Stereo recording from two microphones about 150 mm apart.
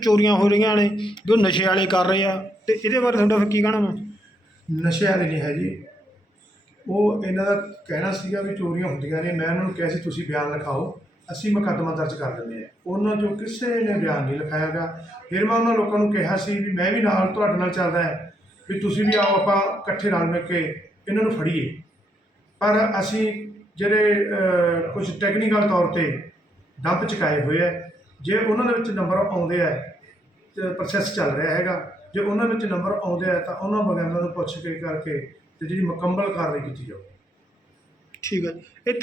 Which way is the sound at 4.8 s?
Centre (ahead or behind).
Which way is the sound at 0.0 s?
25° left (ahead or behind).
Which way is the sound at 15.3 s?
Centre (ahead or behind).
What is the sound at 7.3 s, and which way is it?
A man's voice, centre (ahead or behind).